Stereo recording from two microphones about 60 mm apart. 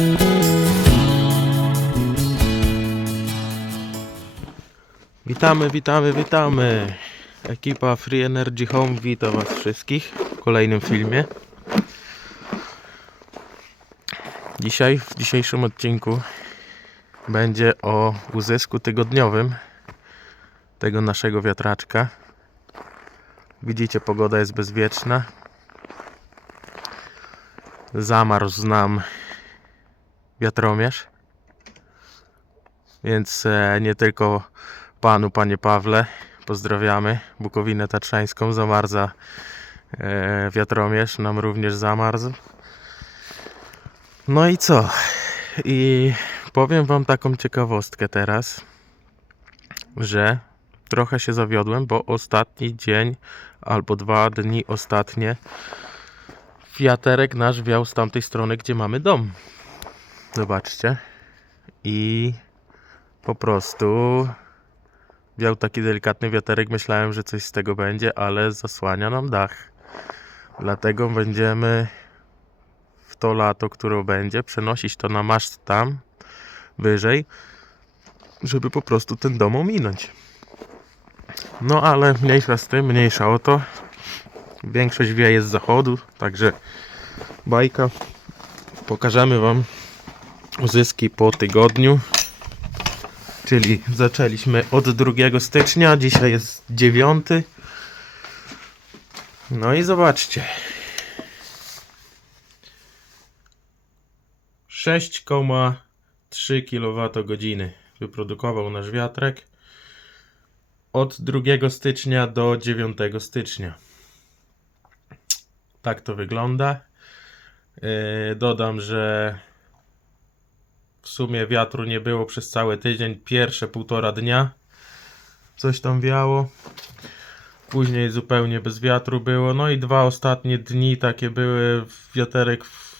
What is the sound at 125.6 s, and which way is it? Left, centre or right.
Speech, right.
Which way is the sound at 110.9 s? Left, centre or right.
Right.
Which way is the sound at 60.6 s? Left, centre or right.
Right.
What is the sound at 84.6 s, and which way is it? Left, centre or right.
Speech, right.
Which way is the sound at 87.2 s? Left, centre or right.
Right.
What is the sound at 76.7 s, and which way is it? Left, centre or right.
Speech, right.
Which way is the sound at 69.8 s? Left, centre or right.
Right.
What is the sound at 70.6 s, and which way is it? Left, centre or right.
Speech, right.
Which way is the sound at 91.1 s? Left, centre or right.
Right.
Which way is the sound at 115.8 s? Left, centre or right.
Right.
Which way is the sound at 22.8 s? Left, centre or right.
Centre.